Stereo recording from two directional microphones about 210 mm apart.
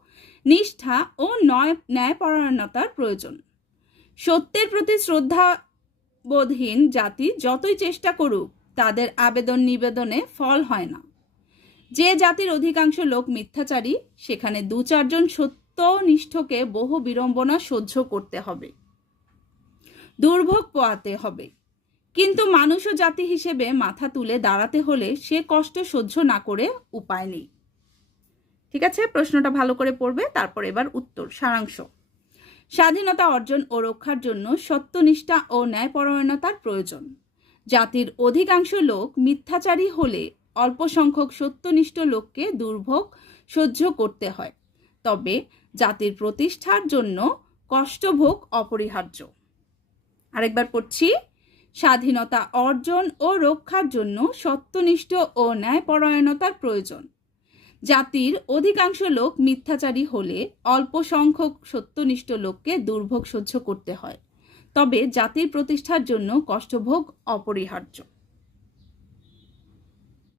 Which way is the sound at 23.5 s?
30° left (ahead or behind).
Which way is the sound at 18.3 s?
5° left (ahead or behind).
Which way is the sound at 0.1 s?
30° left (ahead or behind).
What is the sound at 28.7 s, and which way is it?
Speech, 5° right (ahead or behind).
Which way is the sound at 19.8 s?
30° left (ahead or behind).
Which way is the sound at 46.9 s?
25° left (ahead or behind).